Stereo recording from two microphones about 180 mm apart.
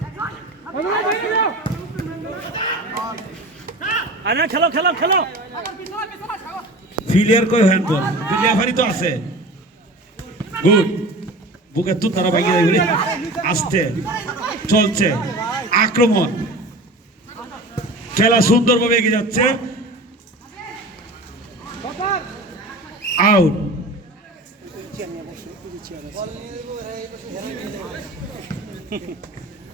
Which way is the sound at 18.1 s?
55° left (ahead or behind).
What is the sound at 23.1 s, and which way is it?
A man's voice, 55° left (ahead or behind).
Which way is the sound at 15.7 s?
55° left (ahead or behind).